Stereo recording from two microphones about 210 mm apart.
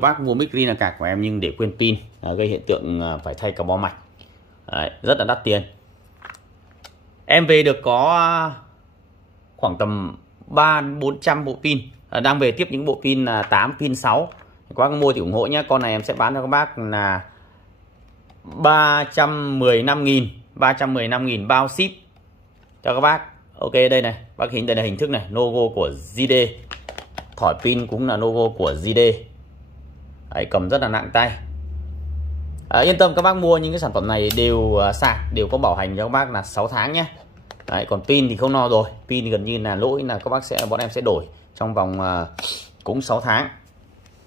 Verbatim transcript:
Bác mua mic Rina cạc của em nhưng để quên pin, à, gây hiện tượng à, phải thay cả bo mạch. Đấy, rất là đắt tiền. Em về được có khoảng tầm ba bốn trăm bộ pin, à, đang về tiếp những bộ pin là tám, pin sáu. Các bác mua thì ủng hộ nhé. Con này em sẽ bán cho các bác là ba trăm mười lăm nghìn, ba trăm mười lăm nghìn bao ship cho các bác. Ok, đây này, bác hình đây là hình thức này, logo của giê đê. Thỏi pin cũng là logo của giê đê. Đấy, cầm rất là nặng tay. À, yên tâm các bác mua những cái sản phẩm này đều uh, sạc, đều có bảo hành cho các bác là sáu tháng nhé. Đấy, còn pin thì không lo rồi, pin thì gần như là lỗi là các bác sẽ bọn em sẽ đổi trong vòng uh, cũng sáu tháng.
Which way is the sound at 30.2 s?
15° left (ahead or behind).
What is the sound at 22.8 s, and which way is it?
Speech, 10° left (ahead or behind).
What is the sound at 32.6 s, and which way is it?
Speech, 15° left (ahead or behind).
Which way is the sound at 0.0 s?
15° right (ahead or behind).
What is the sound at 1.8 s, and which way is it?
Speech, 25° left (ahead or behind).